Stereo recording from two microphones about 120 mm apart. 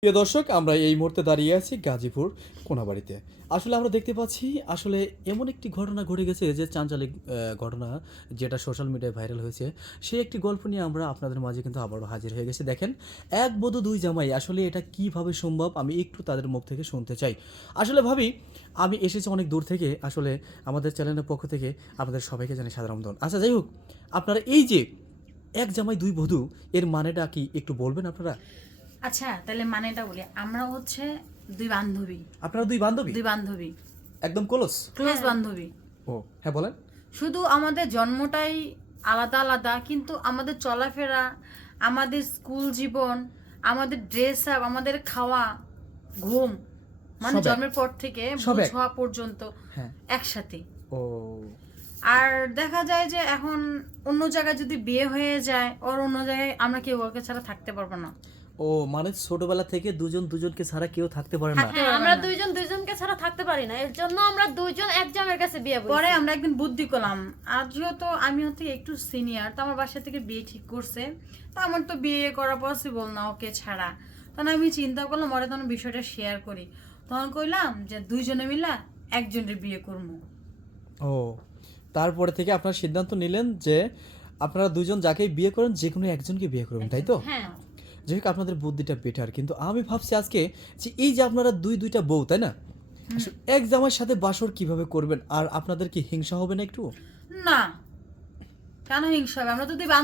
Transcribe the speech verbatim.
প্রিয় দর্শক, আমরা এই মুহূর্তে দাঁড়িয়ে আছি গাজীপুর কোনাবাড়িতে। আসলে আমরা দেখতে পাচ্ছি আসলে এমন একটি ঘটনা ঘটে গেছে যে চাঞ্চল্যিক ঘটনা, যেটা সোশ্যাল মিডিয়ায় ভাইরাল হয়েছে। সেই একটি গল্প নিয়ে আমরা আপনাদের মাঝে কিন্তু আবারও হাজির হয়ে গেছি। দেখেন, এক বধূ দুই জামাই, আসলে এটা কিভাবে সম্ভব আমি একটু তাদের মুখ থেকে শুনতে চাই। আসলে ভাবি, আমি এসেছি অনেক দূর থেকে, আসলে আমাদের চ্যানেলের পক্ষ থেকে আপনাদের সবাইকে জানাই সাদর আমন্ত্রণ। আচ্ছা, যাই হোক, আপনারা এই যে এক জামাই দুই বধূ, এর মানেটা কি একটু বলবেন আপনারা? আচ্ছা, তাহলে মানেটা বলি। আমরা হচ্ছে দুই বান্ধবী। আপনারা দুই বান্ধবী? দুই বান্ধবী, একদম ক্লোজ ক্লোজ বান্ধবী। ও হ্যাঁ, বলেন। শুধু আমাদের জন্মটাই আলাদা আলাদা, কিন্তু আমাদের চলাফেরা, আমাদের স্কুল জীবন, আমাদের ড্রেস আপ, আমাদের খাওয়া, ঘুম, মানে জন্মের পর থেকে হওয়া পর্যন্ত একসাথে। ও আর দেখা যায় যে এখন অন্য জায়গায় যদি বিয়ে হয়ে যায়, ওর অন্য জায়গায় আমরা কেউ ওকে ছাড়া থাকতে পারবো না। ও মানে ছোটবেলা থেকে দুজন দুজনকে ছাড়া কেউ থাকতে পারে না। আমরা দুইজন দুইজনকে ছাড়া থাকতে পারি না, এর জন্য আমরা দুইজন এক জামাইয়ের কাছে বিয়ে করি। পরে আমরা একদিন বুদ্ধি করলাম, আর যেহেতু আমি হচ্ছে একটু সিনিয়র, তো আমার বাসা থেকে বিয়ে ঠিক করছে, তো আমার তো বিয়ে করা পসিবল না ওকে ছাড়া। তখন আমি চিন্তা করলাম ওরা তখন বিষয়টা শেয়ার করি। তখন কইলাম যে দুইজনে মিলা একজনের বিয়ে করবো। ও তারপরে থেকে আপনারা সিদ্ধান্ত নিলেন যে আপনারা দুজন যাকেই বিয়ে করেন যে কোনো একজনকে বিয়ে করবেন, তাই তো? হ্যাঁ। যাই হোক, আপনাদের বুদ্ধিটা বেটার। কিন্তু আমি ভাবছি আজকে যে এই যে আপনারা দুই দুইটা বউ, তাই না, এক জামাইয়ের সাথে বাসর কিভাবে করবেন? আর আপনাদের কি হিংসা হবে না একটু? না, কেন হিংসা হবে? আমরা তো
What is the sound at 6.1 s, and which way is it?
Speech, 40° left (ahead or behind).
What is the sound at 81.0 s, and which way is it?
Speech, 35° left (ahead or behind).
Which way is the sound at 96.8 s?
10° left (ahead or behind).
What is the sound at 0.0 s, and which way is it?
Speech, 55° left (ahead or behind).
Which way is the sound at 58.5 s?
35° left (ahead or behind).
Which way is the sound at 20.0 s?
30° left (ahead or behind).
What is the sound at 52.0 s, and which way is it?
Speech, 10° left (ahead or behind).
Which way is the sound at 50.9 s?
30° left (ahead or behind).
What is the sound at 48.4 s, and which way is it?
Speech, 25° left (ahead or behind).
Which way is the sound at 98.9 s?
15° left (ahead or behind).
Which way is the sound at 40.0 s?
10° left (ahead or behind).